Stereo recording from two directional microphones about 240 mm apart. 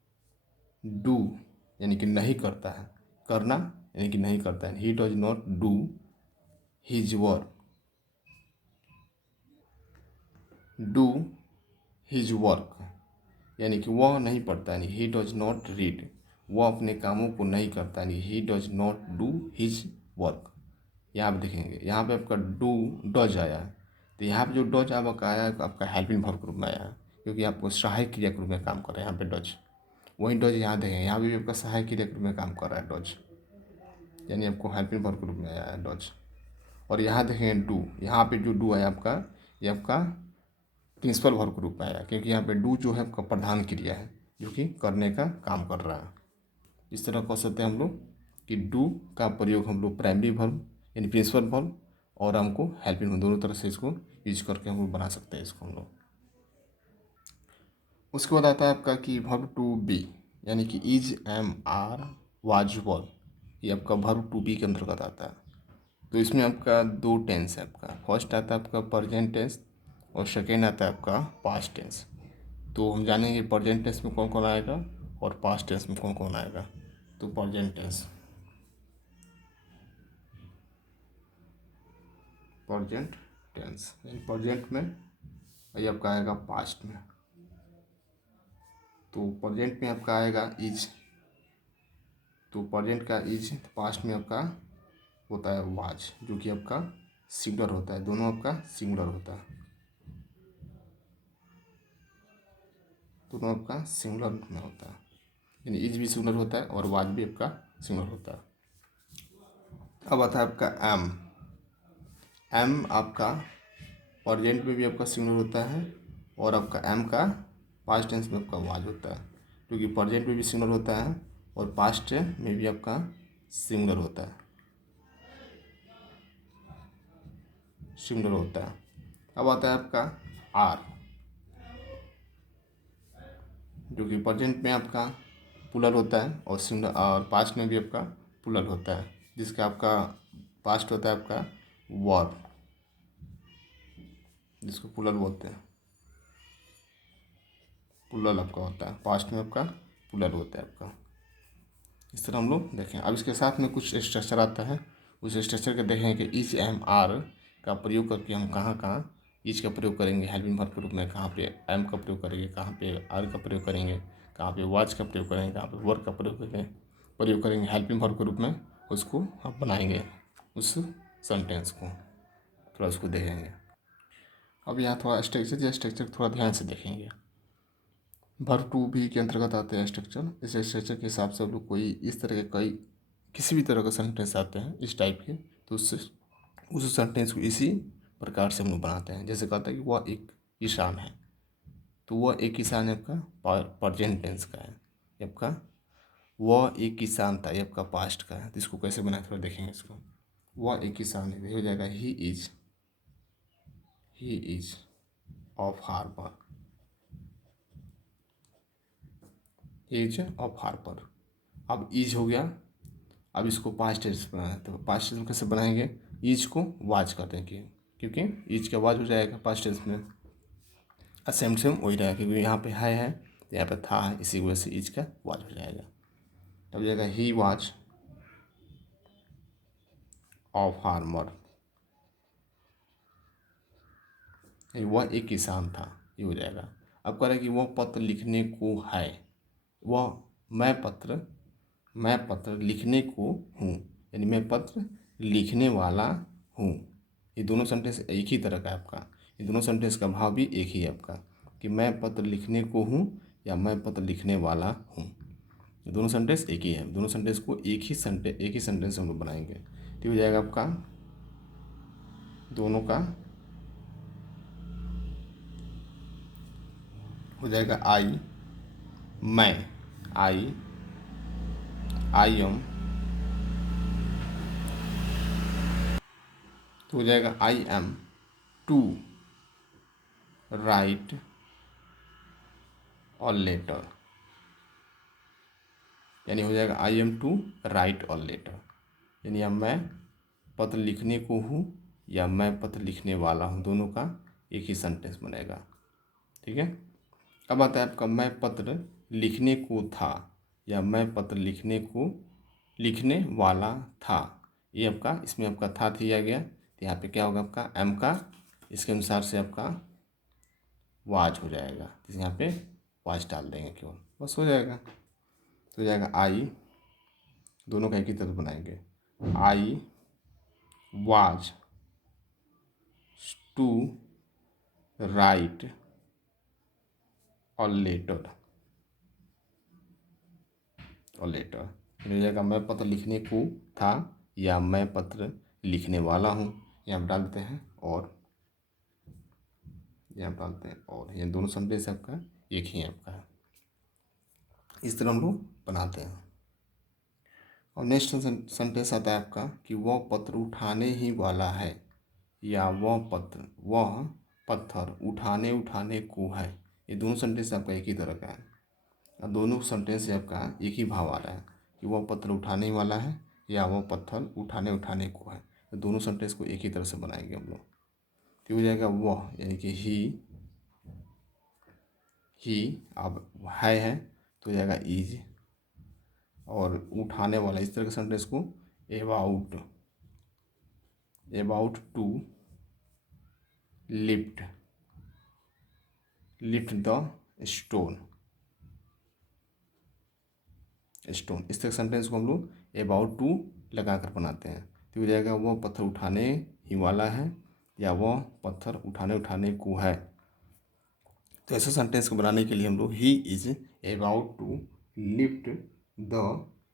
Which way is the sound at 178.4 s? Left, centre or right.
Centre.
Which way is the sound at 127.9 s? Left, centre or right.
Left.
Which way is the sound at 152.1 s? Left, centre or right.
Left.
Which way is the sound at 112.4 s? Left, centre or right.
Centre.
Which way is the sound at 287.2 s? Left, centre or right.
Left.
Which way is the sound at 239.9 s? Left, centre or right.
Left.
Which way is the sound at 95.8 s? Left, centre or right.
Centre.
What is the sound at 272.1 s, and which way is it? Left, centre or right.
Speech, left.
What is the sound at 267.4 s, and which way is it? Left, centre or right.
Speech, left.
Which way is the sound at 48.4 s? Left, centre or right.
Left.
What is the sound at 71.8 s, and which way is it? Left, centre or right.
Speech, left.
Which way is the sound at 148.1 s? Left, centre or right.
Left.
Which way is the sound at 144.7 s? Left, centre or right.
Left.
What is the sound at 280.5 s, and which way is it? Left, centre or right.
Speech, left.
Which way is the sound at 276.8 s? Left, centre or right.
Left.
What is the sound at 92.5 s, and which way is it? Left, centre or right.
Speech, centre.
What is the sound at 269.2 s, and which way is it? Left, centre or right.
Speech, centre.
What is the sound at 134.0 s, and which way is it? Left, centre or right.
Speech, centre.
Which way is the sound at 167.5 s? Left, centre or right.
Left.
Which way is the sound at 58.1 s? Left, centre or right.
Centre.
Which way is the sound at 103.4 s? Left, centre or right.
Centre.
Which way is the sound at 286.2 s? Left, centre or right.
Left.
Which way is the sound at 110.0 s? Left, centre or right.
Centre.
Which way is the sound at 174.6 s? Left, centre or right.
Left.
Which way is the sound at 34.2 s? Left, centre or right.
Centre.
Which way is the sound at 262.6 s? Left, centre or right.
Centre.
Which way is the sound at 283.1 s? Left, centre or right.
Left.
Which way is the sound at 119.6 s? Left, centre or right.
Centre.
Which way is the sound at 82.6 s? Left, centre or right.
Centre.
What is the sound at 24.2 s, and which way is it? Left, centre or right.
Speech, centre.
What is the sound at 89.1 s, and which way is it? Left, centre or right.
Speech, centre.